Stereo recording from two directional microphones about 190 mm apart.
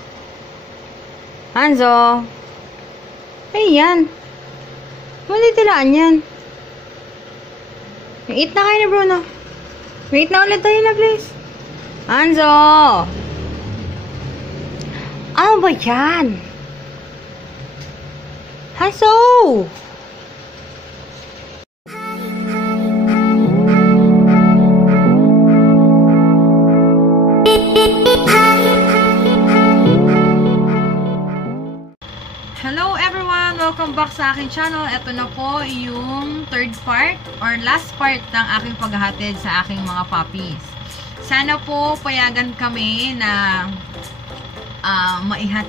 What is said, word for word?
Hanzo? Ay, yan. Mali tilaan yan. May eat na kayo na, Bruno. May eat na ulit tayo na, please. Hanzo! Ano ba yan? Hanzo! Hello everyone! Welcome back sa aking channel. Ito na po yung third part or last part ng aking paghahatid sa aking mga puppies. Sana po payagan kami na uh, maihat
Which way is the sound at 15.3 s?
Centre (ahead or behind).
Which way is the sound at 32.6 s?
Centre (ahead or behind).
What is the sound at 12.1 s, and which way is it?
Speech, 15° left (ahead or behind).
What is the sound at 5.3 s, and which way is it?
A woman's voice, centre (ahead or behind).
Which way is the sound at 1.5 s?
15° left (ahead or behind).